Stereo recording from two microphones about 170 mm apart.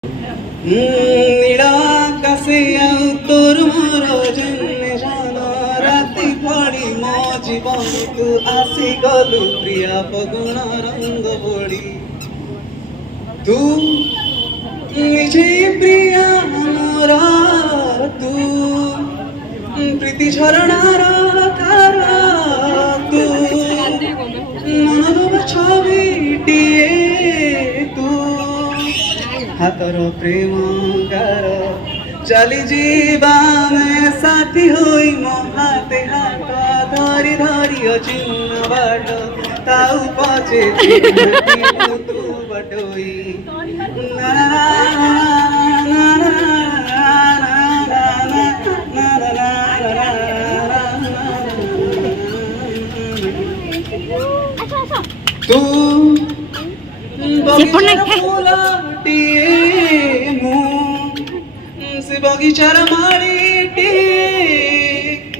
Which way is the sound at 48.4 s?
45° left (ahead or behind).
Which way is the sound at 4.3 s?
50° left (ahead or behind).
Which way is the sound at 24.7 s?
50° left (ahead or behind).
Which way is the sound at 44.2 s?
50° left (ahead or behind).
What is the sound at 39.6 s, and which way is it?
Chant, 45° left (ahead or behind).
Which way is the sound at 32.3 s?
50° left (ahead or behind).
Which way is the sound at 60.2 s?
40° left (ahead or behind).